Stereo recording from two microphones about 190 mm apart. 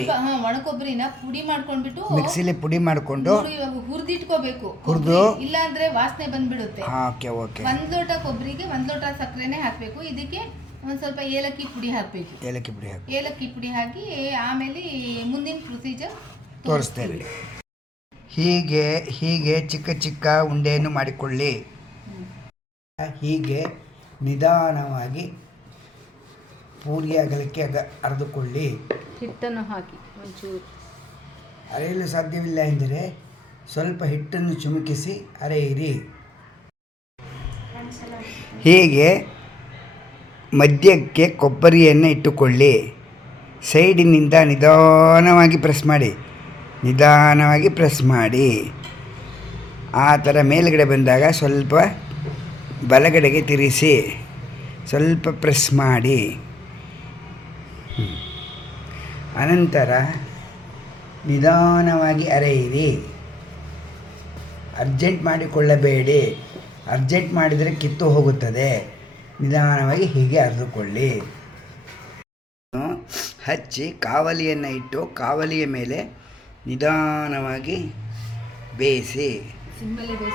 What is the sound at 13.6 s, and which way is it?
A woman's voice, 45° right (ahead or behind).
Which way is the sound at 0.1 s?
40° right (ahead or behind).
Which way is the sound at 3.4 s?
40° right (ahead or behind).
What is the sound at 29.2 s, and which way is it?
Speech, 5° left (ahead or behind).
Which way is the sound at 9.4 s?
45° right (ahead or behind).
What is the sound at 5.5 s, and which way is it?
A woman's voice, 40° right (ahead or behind).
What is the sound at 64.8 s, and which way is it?
Speech, 20° left (ahead or behind).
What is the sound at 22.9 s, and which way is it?
Speech, 35° left (ahead or behind).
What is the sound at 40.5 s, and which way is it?
Speech, 5° left (ahead or behind).